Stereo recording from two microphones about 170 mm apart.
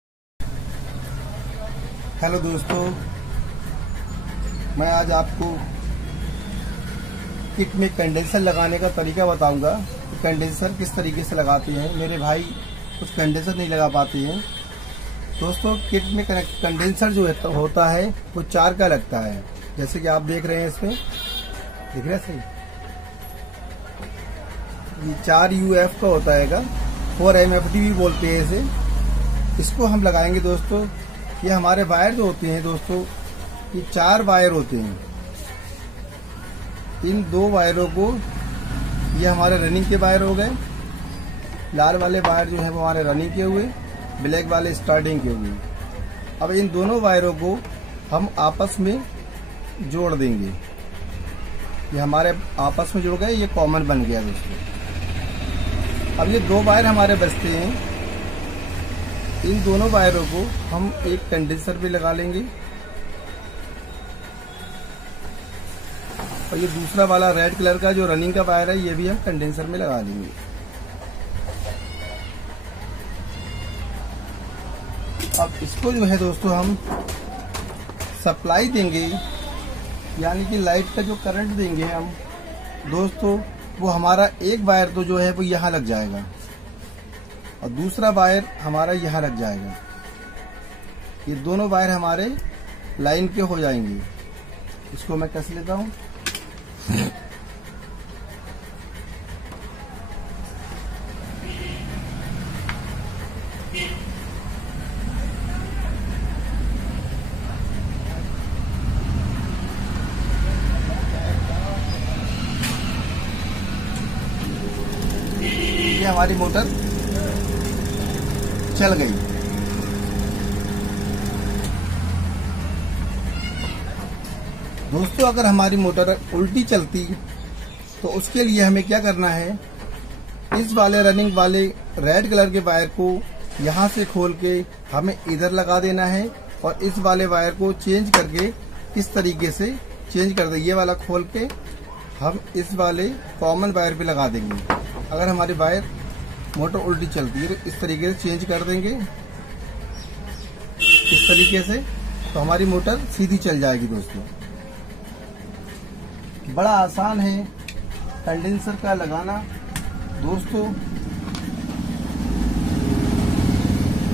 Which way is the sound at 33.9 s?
45° right (ahead or behind).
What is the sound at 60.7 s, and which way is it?
Speech, 30° right (ahead or behind).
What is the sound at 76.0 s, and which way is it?
A man's voice, 35° right (ahead or behind).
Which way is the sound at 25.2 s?
55° right (ahead or behind).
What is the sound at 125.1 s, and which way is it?
Speech, 40° right (ahead or behind).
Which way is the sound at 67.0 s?
35° right (ahead or behind).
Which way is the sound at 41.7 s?
40° right (ahead or behind).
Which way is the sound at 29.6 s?
50° right (ahead or behind).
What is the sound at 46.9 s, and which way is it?
Speech, 40° right (ahead or behind).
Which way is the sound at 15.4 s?
45° right (ahead or behind).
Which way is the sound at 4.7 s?
45° right (ahead or behind).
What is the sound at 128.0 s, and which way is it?
Speech, 45° right (ahead or behind).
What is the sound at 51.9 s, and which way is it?
Speech, 35° right (ahead or behind).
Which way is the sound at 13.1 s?
45° right (ahead or behind).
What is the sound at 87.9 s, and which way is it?
A man's voice, 35° right (ahead or behind).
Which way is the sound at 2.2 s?
55° right (ahead or behind).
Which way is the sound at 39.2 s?
40° right (ahead or behind).